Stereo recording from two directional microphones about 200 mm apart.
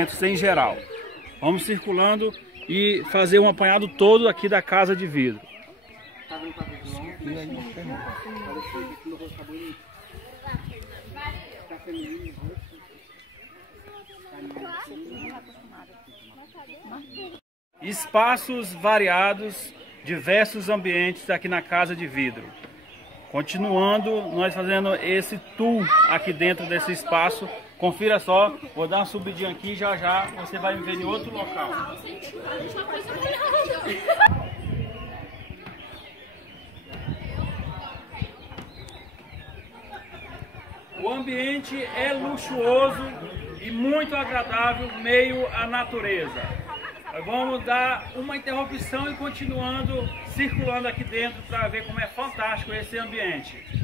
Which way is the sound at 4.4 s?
15° right (ahead or behind).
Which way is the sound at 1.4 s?
35° right (ahead or behind).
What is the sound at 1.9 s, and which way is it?
Speech, 50° right (ahead or behind).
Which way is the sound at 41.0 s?
5° left (ahead or behind).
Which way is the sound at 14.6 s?
15° right (ahead or behind).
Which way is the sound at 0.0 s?
10° right (ahead or behind).